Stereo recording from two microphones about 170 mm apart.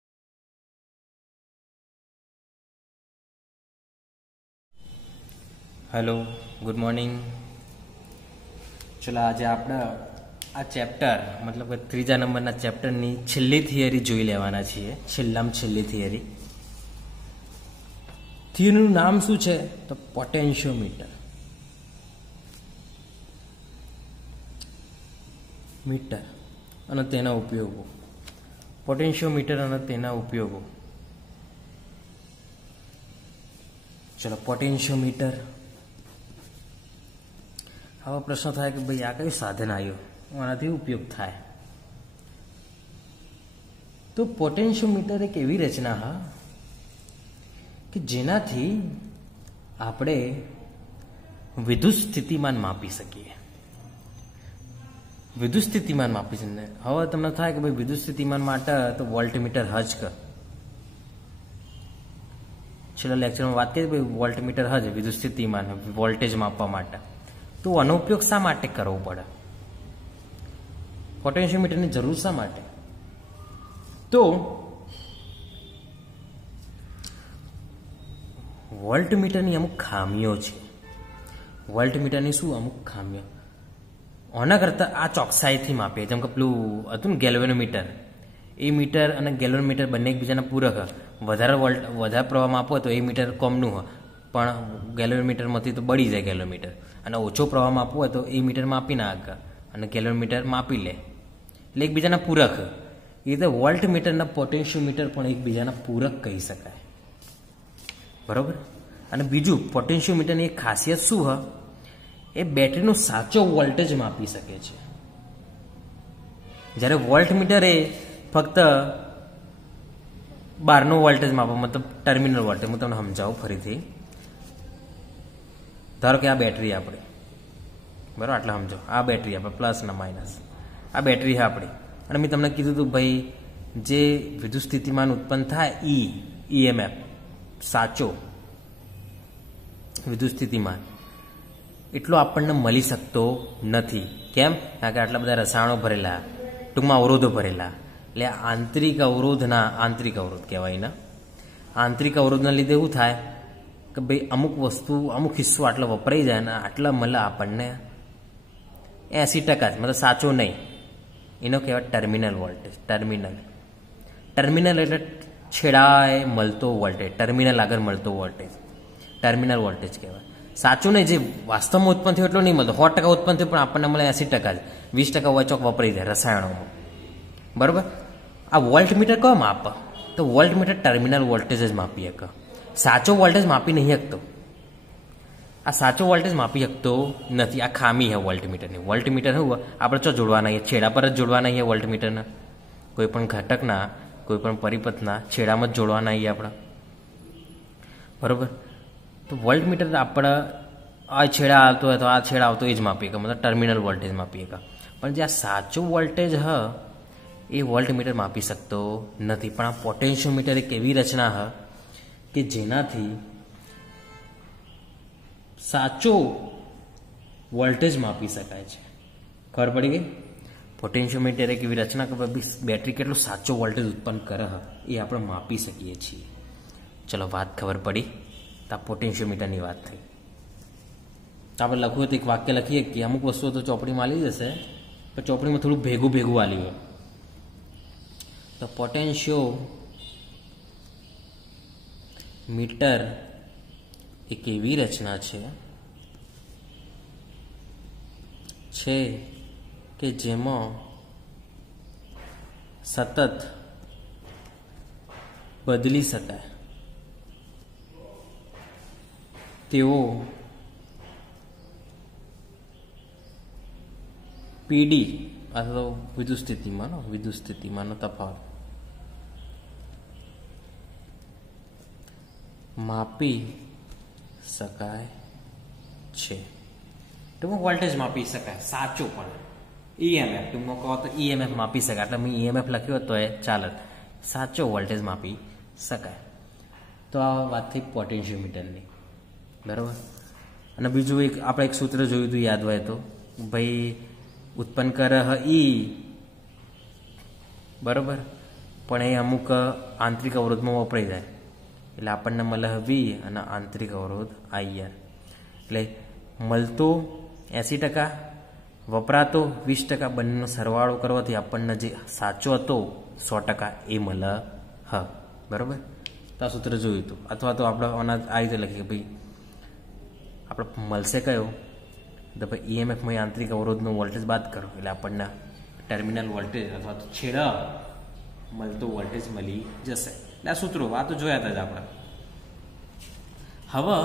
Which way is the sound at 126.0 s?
20° left (ahead or behind).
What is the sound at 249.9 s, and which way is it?
Speech, 30° left (ahead or behind).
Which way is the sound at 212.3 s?
35° left (ahead or behind).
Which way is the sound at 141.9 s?
20° left (ahead or behind).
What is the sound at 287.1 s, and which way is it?
A man's voice, 30° left (ahead or behind).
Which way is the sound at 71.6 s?
20° left (ahead or behind).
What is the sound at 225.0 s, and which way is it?
A man's voice, 35° left (ahead or behind).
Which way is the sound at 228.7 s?
15° left (ahead or behind).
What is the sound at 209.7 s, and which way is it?
A man's voice, 20° left (ahead or behind).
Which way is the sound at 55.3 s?
10° right (ahead or behind).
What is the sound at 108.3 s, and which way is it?
A man's voice, 10° left (ahead or behind).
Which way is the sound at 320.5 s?
15° left (ahead or behind).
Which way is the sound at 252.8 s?
25° left (ahead or behind).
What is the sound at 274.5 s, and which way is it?
A man's voice, 30° left (ahead or behind).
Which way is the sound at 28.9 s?
10° left (ahead or behind).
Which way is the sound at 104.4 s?
25° left (ahead or behind).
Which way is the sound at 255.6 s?
30° left (ahead or behind).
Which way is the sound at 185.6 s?
10° left (ahead or behind).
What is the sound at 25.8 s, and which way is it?
Speech, 25° left (ahead or behind).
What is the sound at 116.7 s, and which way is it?
A man's voice, 20° left (ahead or behind).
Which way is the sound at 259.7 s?
30° left (ahead or behind).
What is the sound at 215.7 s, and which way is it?
A man's voice, 35° left (ahead or behind).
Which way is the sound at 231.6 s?
35° left (ahead or behind).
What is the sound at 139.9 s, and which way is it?
A man's voice, 20° left (ahead or behind).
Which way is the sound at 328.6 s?
5° right (ahead or behind).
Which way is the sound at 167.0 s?
15° left (ahead or behind).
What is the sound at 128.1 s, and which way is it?
A man's voice, 20° left (ahead or behind).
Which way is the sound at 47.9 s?
25° left (ahead or behind).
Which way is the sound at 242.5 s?
30° left (ahead or behind).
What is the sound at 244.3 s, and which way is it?
Speech, 30° left (ahead or behind).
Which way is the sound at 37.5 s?
20° left (ahead or behind).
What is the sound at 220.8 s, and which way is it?
A man's voice, 15° left (ahead or behind).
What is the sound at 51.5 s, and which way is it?
A man's voice, 10° left (ahead or behind).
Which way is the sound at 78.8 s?
15° left (ahead or behind).